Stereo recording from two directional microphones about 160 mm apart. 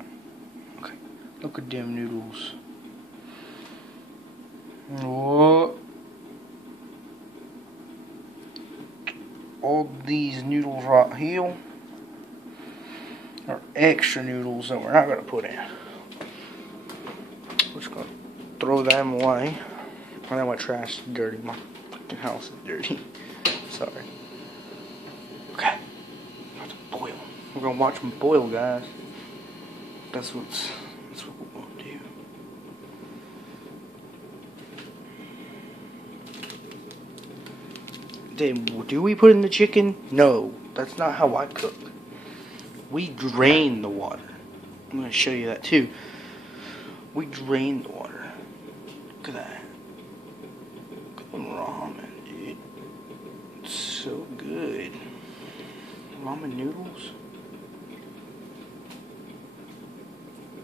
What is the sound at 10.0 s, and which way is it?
Speech, centre (ahead or behind).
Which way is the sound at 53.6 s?
5° right (ahead or behind).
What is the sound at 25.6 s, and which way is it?
Dog, 5° right (ahead or behind).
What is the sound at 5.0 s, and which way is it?
Speech, centre (ahead or behind).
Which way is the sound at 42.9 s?
5° right (ahead or behind).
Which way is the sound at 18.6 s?
Centre (ahead or behind).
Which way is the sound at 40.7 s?
5° left (ahead or behind).